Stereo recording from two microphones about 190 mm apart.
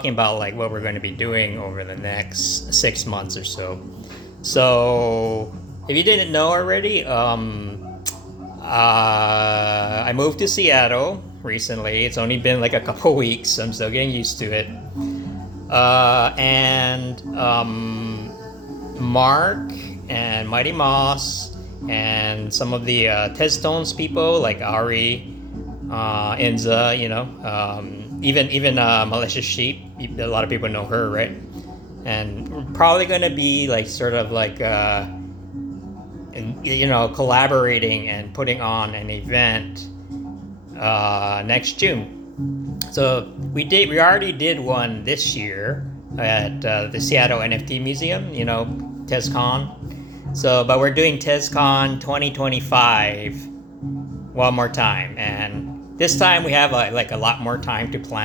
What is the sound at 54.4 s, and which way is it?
Speech, 15° left (ahead or behind).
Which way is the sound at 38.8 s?
15° left (ahead or behind).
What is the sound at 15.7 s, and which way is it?
Mantra, 20° left (ahead or behind).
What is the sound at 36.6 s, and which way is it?
Speech, 20° left (ahead or behind).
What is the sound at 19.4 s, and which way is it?
Speech, 20° left (ahead or behind).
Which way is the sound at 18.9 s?
20° left (ahead or behind).